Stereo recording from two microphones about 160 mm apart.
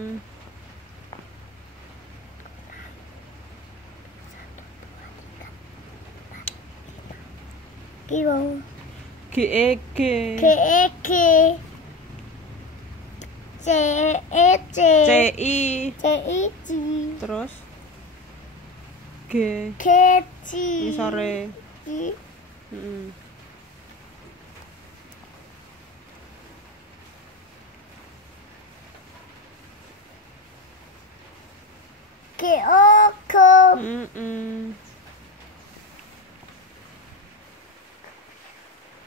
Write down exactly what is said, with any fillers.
Kilo. Kieke. Kieke. C E C. C I. C I C. Terus G. Keci. Sore. I. Heeh. K O K. Heeh.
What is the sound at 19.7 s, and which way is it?
Child singing, 55° left (ahead or behind).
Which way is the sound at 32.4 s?
55° left (ahead or behind).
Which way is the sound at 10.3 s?
55° left (ahead or behind).